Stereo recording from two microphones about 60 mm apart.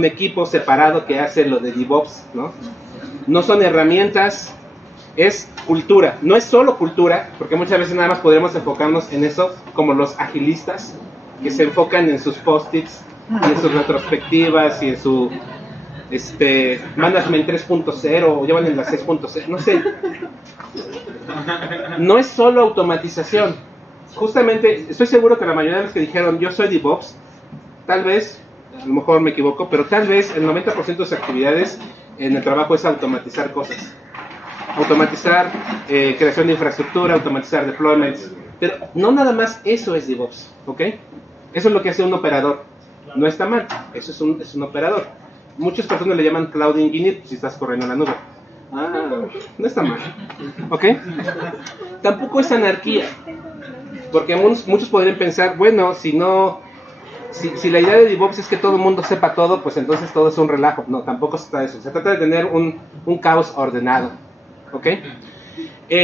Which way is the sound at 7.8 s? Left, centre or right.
Centre.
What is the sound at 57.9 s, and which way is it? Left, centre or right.
A man's voice, left.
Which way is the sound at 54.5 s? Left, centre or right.
Left.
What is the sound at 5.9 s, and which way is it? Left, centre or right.
Speech, left.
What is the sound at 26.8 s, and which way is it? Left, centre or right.
Speech, left.